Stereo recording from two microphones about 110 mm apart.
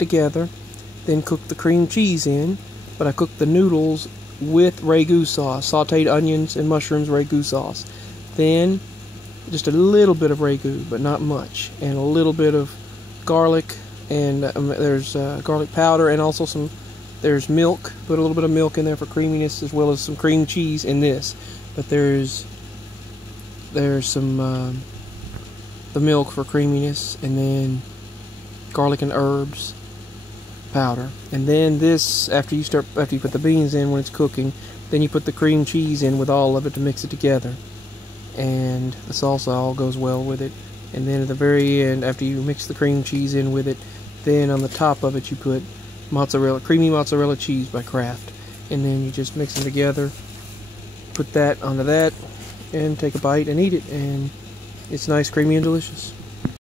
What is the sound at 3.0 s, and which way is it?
Speech, 10° left (ahead or behind).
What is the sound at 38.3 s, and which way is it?
Speech, 25° left (ahead or behind).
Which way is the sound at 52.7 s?
25° left (ahead or behind).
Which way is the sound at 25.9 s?
20° left (ahead or behind).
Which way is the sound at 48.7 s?
30° left (ahead or behind).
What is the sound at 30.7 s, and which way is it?
Speech, 25° left (ahead or behind).